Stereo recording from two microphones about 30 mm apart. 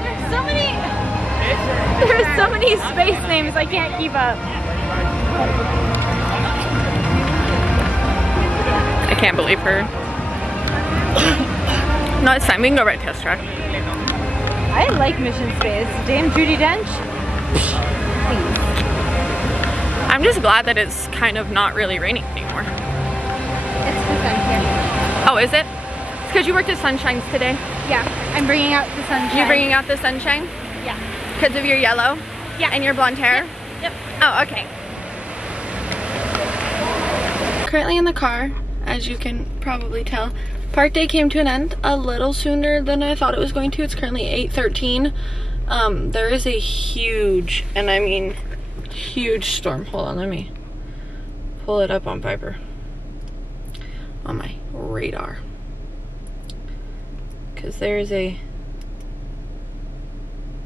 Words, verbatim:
There's so many, there's so many space names, I can't keep up. I can't believe her. No, it's time, we can go ride Test Track. I like Mission Space. Dame Judi Dench, please. I'm just glad that it's kind of not really raining anymore. It's the sunshine. Oh, is it? It's because you worked at Sunshines today? Yeah, I'm bringing out the sunshine. You're bringing out the sunshine? Yeah. Because of your yellow? Yeah. And your blonde hair? Yep. Yep. Oh, okay. Currently in the car, as you can probably tell. Park day came to an end a little sooner than I thought it was going to. It's currently eight thirteen. Um, there is a huge, and I mean huge storm. Hold on, let me pull it up on Viber. On my radar. Because there's a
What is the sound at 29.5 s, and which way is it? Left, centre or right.
A woman's voice, left.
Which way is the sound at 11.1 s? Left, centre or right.
Right.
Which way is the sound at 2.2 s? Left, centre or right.
Right.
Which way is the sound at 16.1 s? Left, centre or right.
Right.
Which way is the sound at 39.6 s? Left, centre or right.
Centre.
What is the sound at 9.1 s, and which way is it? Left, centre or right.
Speech, centre.